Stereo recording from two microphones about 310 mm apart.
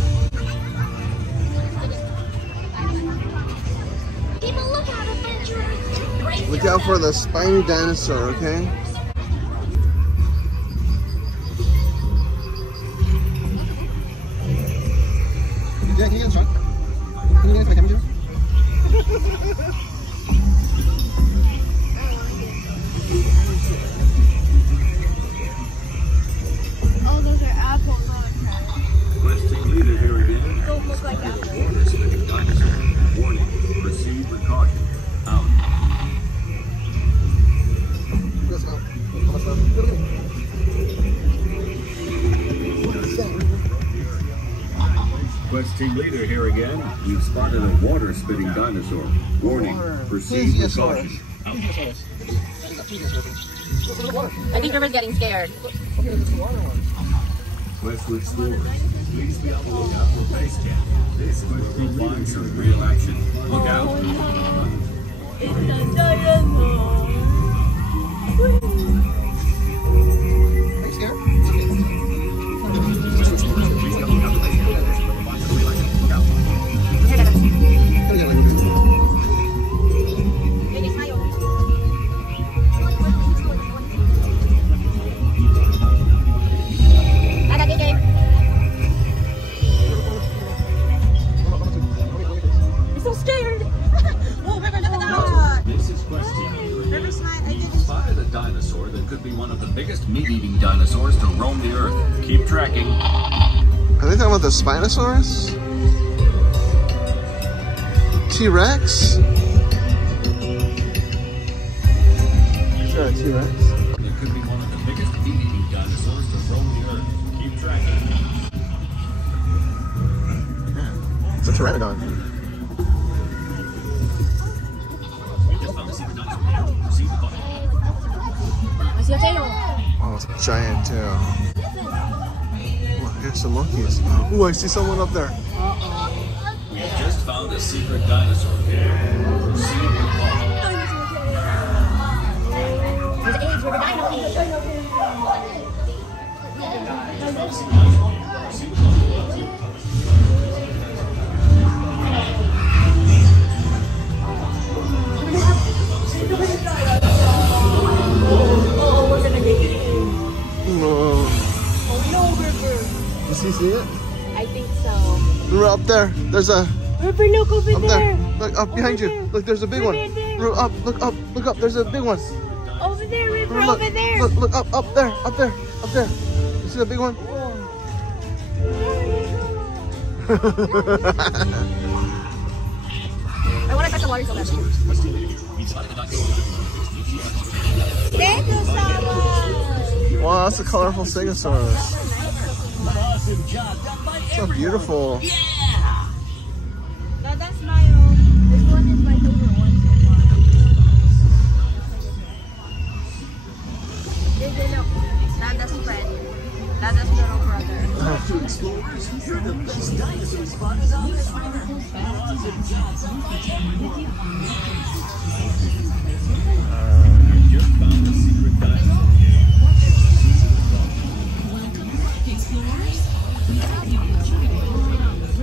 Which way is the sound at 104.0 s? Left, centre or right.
Centre.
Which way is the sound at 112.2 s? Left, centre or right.
Right.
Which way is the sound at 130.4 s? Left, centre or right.
Centre.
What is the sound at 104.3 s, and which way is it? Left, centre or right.
Speech, centre.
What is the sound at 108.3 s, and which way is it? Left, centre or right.
Speech, centre.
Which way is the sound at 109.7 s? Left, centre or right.
Centre.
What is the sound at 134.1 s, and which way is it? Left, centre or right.
Speech, centre.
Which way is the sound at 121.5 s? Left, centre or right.
Centre.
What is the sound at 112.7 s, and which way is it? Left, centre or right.
Speech, right.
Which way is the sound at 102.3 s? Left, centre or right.
Centre.